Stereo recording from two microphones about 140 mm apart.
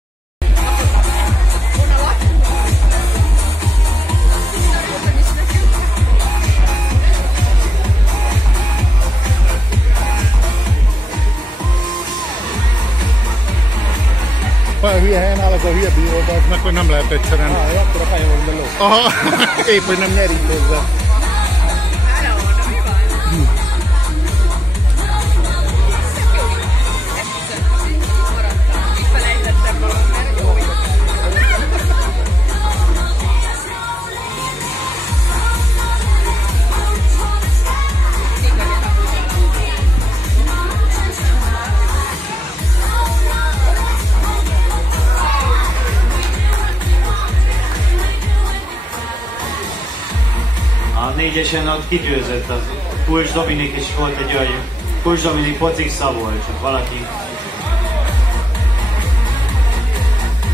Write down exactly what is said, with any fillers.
Olyan hülye helyen állok a hülye bíróbaltnak, hogy nem lehet egyszerűen. Ah, akkor a fejemon beló. Aha, épp, hogy nem nyerik hozzá. A négyesen ott kigyőzött, az Kulcs Dominik is volt egy olyan, Kulcs Dominik Pocik Szabolcs, csak valaki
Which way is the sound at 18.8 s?
Centre (ahead or behind).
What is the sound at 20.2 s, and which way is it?
Music, 25° right (ahead or behind).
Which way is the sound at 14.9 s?
25° right (ahead or behind).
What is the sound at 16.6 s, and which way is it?
Speech, 10° right (ahead or behind).